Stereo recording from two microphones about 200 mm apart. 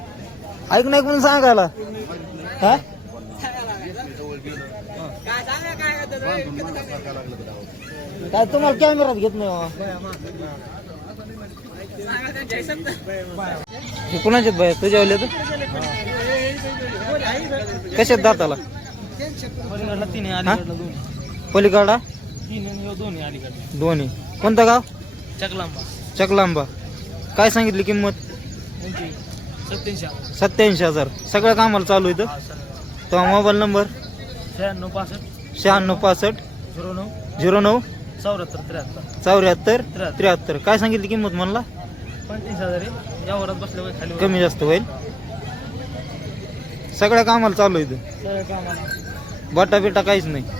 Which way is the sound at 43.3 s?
5° left (ahead or behind).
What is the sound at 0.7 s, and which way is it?
A man's voice, 15° left (ahead or behind).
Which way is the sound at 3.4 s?
45° left (ahead or behind).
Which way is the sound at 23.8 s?
5° right (ahead or behind).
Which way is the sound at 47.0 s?
5° right (ahead or behind).